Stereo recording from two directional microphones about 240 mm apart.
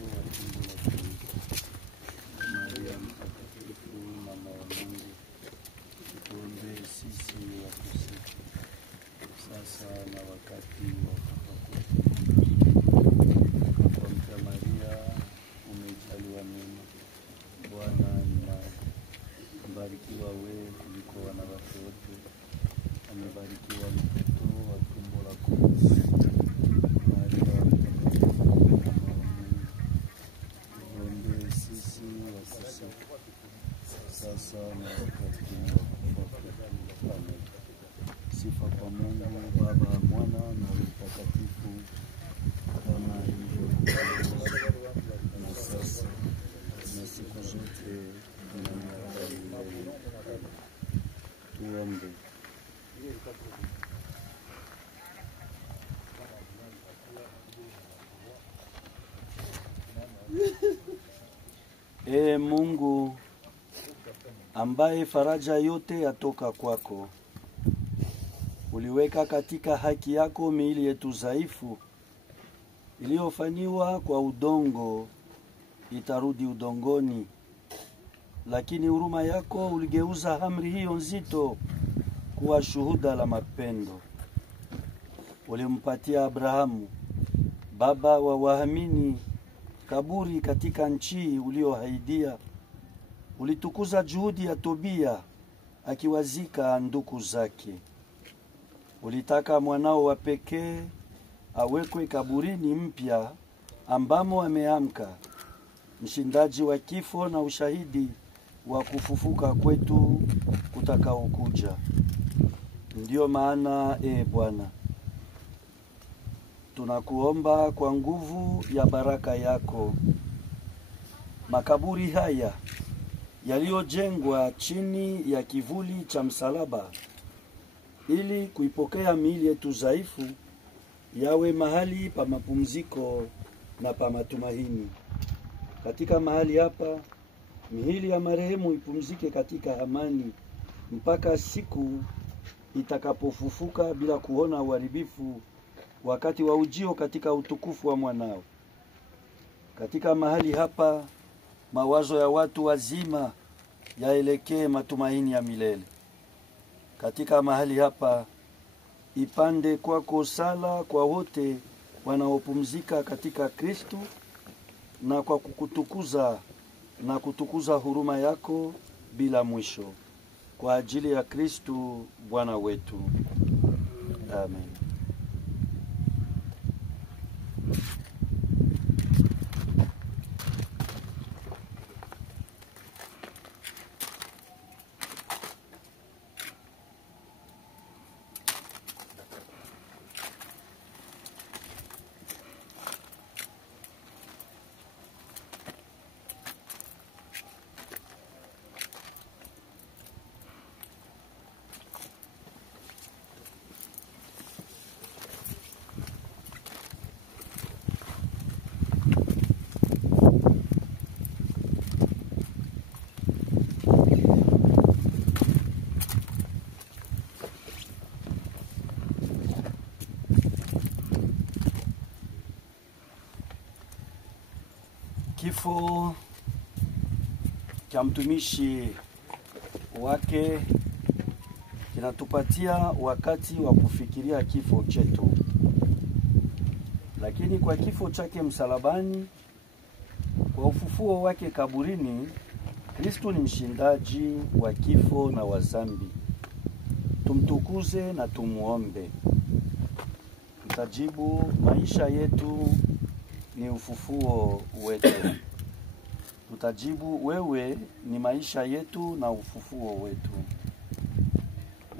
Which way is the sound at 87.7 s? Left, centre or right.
Centre.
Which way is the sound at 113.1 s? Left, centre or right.
Centre.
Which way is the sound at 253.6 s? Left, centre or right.
Centre.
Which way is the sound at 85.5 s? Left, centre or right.
Centre.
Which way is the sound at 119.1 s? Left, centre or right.
Centre.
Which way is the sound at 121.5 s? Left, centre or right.
Centre.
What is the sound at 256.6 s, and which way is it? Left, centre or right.
Speech, centre.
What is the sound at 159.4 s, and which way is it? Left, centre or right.
Speech, centre.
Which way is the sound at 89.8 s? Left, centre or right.
Centre.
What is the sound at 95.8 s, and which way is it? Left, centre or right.
Speech, centre.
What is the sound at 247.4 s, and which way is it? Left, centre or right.
Speech, centre.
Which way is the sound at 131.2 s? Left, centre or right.
Left.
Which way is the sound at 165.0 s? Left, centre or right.
Centre.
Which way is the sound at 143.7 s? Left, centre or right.
Centre.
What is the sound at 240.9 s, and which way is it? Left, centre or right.
Speech, centre.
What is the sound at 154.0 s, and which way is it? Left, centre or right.
Speech, centre.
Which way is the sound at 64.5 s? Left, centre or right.
Centre.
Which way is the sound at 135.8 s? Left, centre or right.
Left.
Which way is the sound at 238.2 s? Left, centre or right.
Centre.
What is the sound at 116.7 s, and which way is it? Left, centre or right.
Speech, centre.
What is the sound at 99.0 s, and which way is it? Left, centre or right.
Speech, centre.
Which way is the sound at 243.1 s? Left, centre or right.
Centre.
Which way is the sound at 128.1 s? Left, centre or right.
Centre.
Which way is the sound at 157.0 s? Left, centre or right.
Centre.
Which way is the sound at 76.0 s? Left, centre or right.
Centre.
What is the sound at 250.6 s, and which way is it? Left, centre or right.
Speech, centre.